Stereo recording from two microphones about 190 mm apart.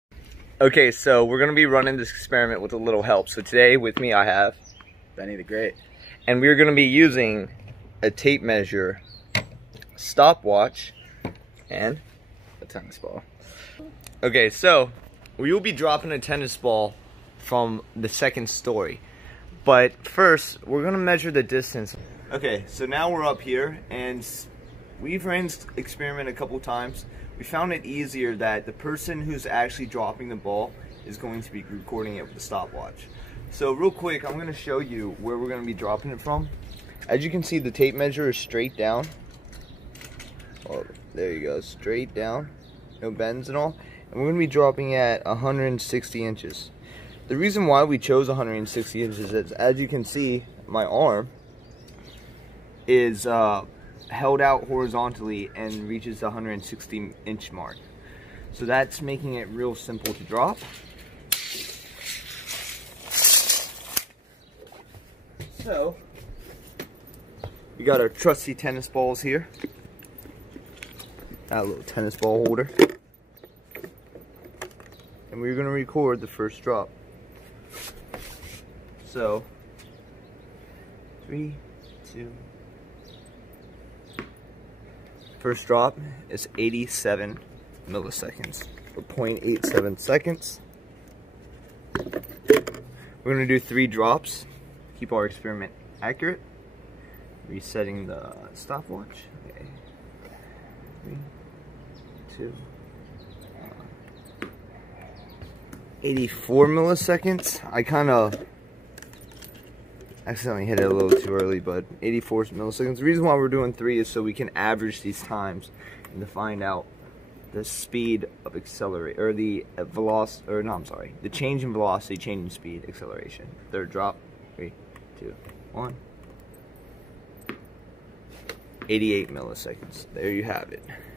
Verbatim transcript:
Okay, so we're gonna be running this experiment with a little help. So today with me I have Benny the Great. And we're gonna be using a tape measure, stopwatch, and a tennis ball. Okay, so we will be dropping a tennis ball from the second story. But first, we're gonna measure the distance. Okay, so now we're up here, and we've ran this experiment a couple times. We found it easier that the person who's actually dropping the ball is going to be recording it with the stopwatch. So real quick, I'm gonna show you where we're gonna be dropping it from. As you can see, the tape measure is straight down. Oh, there you go, straight down, no bends and all. And we're gonna be dropping at one hundred sixty inches. The reason why we chose one hundred sixty inches is, as you can see, my arm is uh, held out horizontally and reaches the one hundred sixty inch mark. So that's making it real simple to drop. So we got our trusty tennis balls here. Got a little tennis ball holder. And we're gonna record the first drop. So three, two. First drop is eighty-seven milliseconds, or zero point eight seven seconds. We're gonna do three drops, keep our experiment accurate. Resetting the stopwatch. Okay. Three, two, one. eighty-four milliseconds. I kind of accidentally hit it a little too early, but eighty-four milliseconds. The reason why we're doing three is so we can average these times and to find out the speed of accelerate, or the velocity, or no, I'm sorry, the change in velocity, change in speed, acceleration. Third drop. Three, two, one. eighty-eight milliseconds. There you have it.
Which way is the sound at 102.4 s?
20° right (ahead or behind).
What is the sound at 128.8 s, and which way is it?
Speech, centre (ahead or behind).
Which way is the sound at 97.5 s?
5° left (ahead or behind).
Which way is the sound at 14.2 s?
5° left (ahead or behind).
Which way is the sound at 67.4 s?
25° right (ahead or behind).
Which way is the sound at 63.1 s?
15° right (ahead or behind).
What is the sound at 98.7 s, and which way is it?
Speech, 10° right (ahead or behind).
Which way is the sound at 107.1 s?
Centre (ahead or behind).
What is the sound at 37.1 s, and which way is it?
Speech, 5° right (ahead or behind).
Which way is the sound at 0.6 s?
10° left (ahead or behind).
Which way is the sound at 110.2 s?
Centre (ahead or behind).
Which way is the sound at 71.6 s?
20° left (ahead or behind).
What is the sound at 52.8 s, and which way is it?
Speech, centre (ahead or behind).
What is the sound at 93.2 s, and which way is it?
Speech, 5° right (ahead or behind).